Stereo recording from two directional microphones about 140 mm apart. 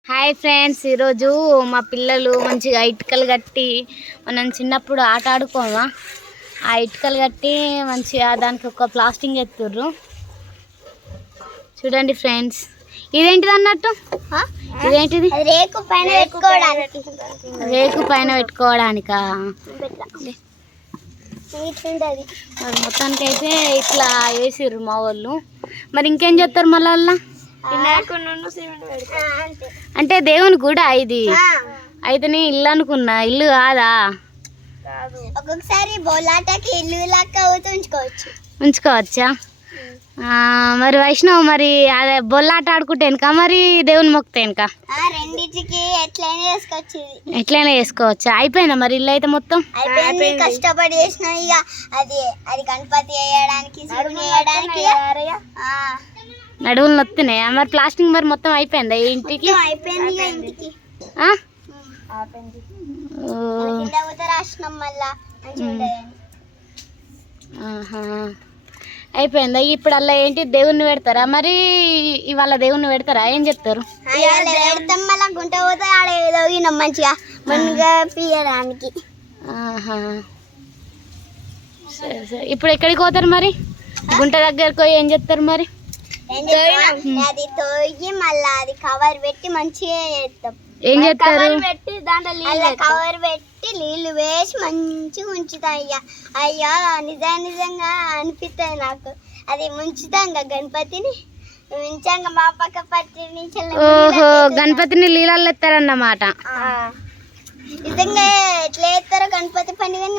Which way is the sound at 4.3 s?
Centre (ahead or behind).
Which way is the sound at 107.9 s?
5° right (ahead or behind).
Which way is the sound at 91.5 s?
15° right (ahead or behind).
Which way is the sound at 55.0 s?
15° right (ahead or behind).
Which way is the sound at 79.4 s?
35° left (ahead or behind).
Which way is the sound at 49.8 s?
85° right.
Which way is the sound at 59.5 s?
60° right (ahead or behind).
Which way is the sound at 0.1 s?
10° right (ahead or behind).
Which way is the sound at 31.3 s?
55° right (ahead or behind).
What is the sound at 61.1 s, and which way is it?
Speech, 5° left (ahead or behind).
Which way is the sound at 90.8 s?
25° right (ahead or behind).